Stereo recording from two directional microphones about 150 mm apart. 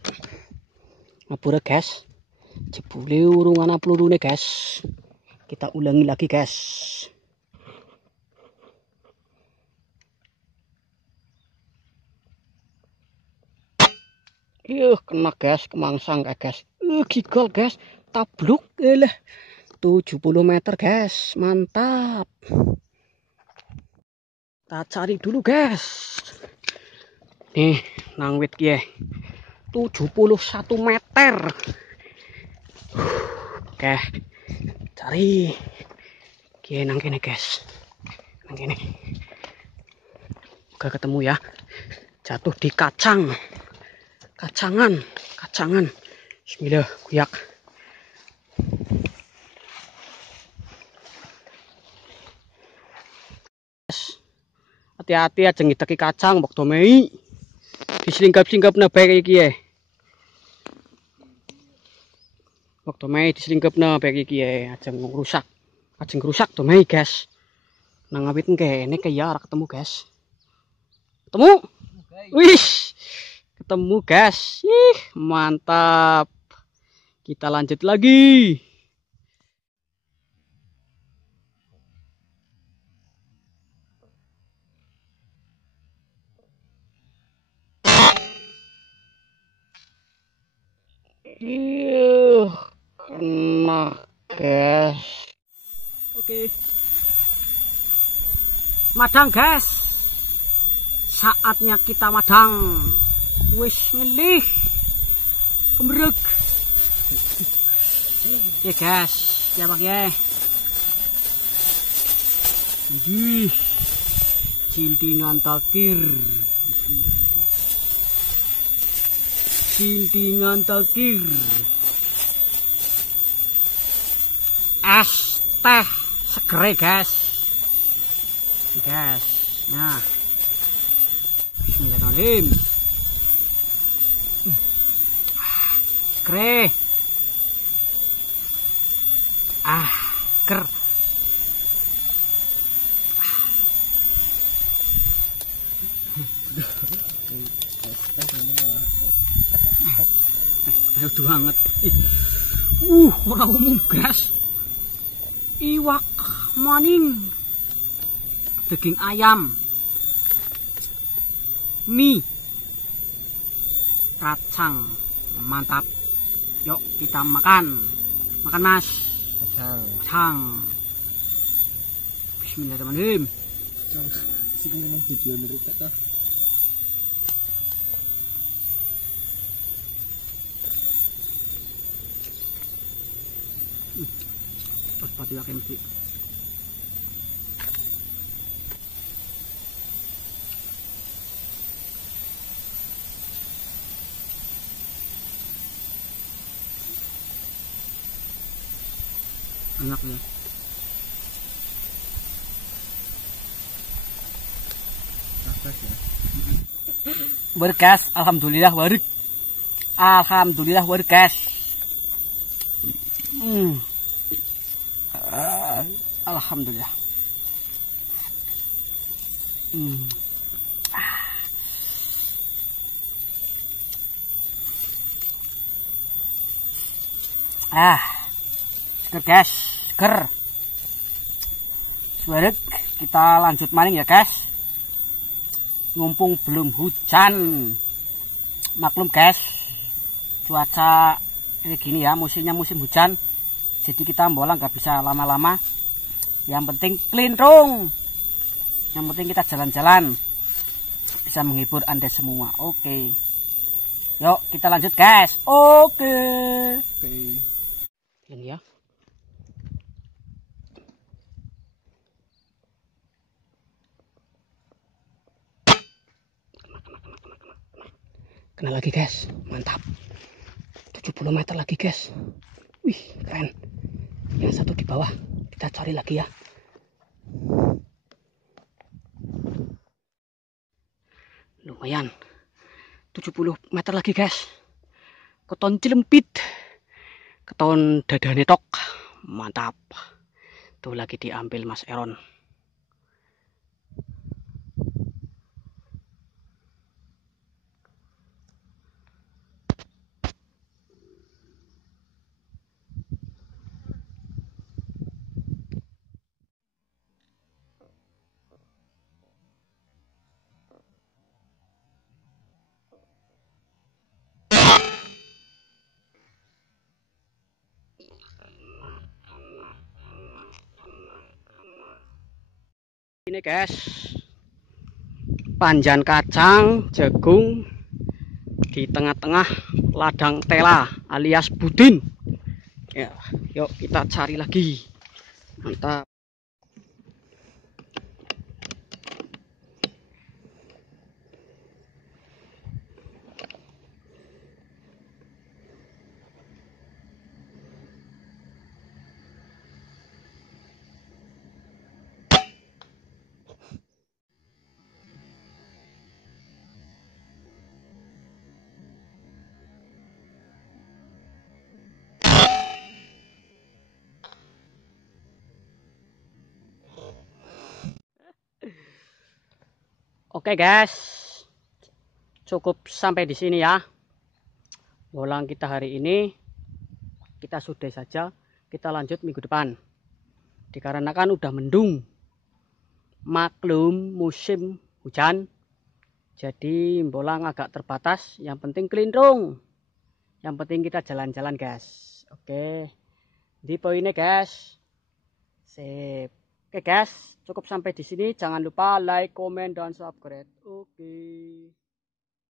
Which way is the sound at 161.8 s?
10° left (ahead or behind).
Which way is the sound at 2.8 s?
35° right (ahead or behind).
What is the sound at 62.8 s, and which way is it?
Speech, centre (ahead or behind).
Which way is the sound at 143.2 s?
Centre (ahead or behind).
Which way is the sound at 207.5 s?
15° left (ahead or behind).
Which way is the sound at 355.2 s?
35° left (ahead or behind).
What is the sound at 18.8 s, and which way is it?
Speech, 70° right (ahead or behind).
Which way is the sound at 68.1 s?
10° right (ahead or behind).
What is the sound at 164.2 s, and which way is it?
Speech, 10° left (ahead or behind).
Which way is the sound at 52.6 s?
5° right (ahead or behind).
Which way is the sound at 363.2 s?
55° left (ahead or behind).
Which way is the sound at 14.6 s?
40° right (ahead or behind).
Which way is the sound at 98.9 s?
15° left (ahead or behind).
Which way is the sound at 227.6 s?
15° left (ahead or behind).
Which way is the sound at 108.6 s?
5° left (ahead or behind).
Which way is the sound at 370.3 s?
5° right (ahead or behind).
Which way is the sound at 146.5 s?
30° right (ahead or behind).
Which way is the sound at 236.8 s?
10° left (ahead or behind).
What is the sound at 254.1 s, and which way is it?
Speech, 15° left (ahead or behind).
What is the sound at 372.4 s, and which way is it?
Speech, 5° right (ahead or behind).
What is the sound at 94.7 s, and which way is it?
Speech, 40° right (ahead or behind).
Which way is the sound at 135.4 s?
10° left (ahead or behind).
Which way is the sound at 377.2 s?
10° right (ahead or behind).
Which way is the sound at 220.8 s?
10° left (ahead or behind).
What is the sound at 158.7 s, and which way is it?
Speech, 10° left (ahead or behind).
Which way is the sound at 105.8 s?
10° left (ahead or behind).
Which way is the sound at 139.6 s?
10° left (ahead or behind).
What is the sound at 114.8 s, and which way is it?
Speech, 10° left (ahead or behind).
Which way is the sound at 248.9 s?
10° left (ahead or behind).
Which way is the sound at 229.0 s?
10° left (ahead or behind).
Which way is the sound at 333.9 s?
5° right (ahead or behind).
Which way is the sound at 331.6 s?
10° right (ahead or behind).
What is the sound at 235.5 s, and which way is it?
Speech, 10° left (ahead or behind).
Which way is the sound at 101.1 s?
15° left (ahead or behind).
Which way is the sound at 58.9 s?
10° left (ahead or behind).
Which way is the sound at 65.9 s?
10° left (ahead or behind).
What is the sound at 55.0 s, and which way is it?
Speech, 5° left (ahead or behind).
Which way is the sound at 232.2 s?
10° left (ahead or behind).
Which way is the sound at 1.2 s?
40° right (ahead or behind).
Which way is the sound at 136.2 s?
10° left (ahead or behind).